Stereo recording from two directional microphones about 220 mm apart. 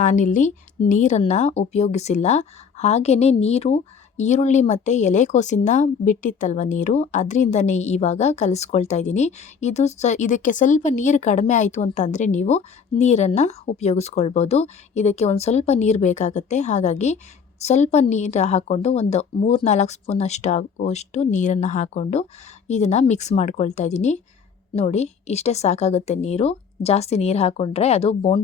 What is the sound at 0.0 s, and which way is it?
Speech, 35° left (ahead or behind).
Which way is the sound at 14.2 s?
30° left (ahead or behind).